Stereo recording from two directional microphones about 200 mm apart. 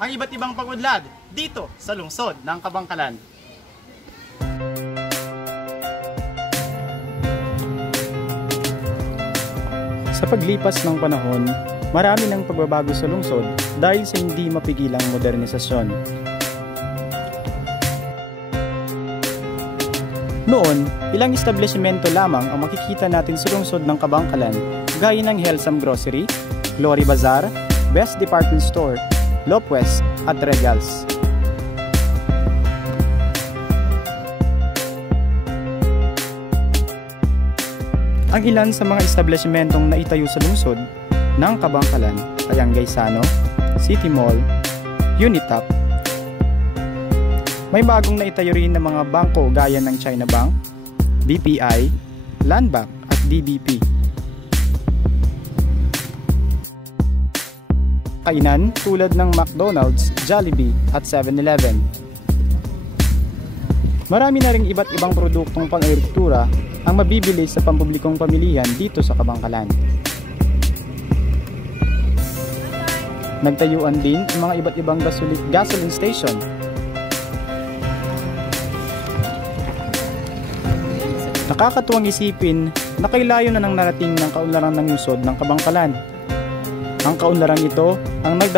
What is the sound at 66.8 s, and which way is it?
Speech, 25° left (ahead or behind).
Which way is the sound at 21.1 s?
20° left (ahead or behind).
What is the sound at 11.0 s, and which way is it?
Speech, 10° left (ahead or behind).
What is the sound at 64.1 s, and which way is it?
Speech, 25° left (ahead or behind).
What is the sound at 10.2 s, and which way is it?
Speech, 20° left (ahead or behind).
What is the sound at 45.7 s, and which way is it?
Music, centre (ahead or behind).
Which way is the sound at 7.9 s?
Centre (ahead or behind).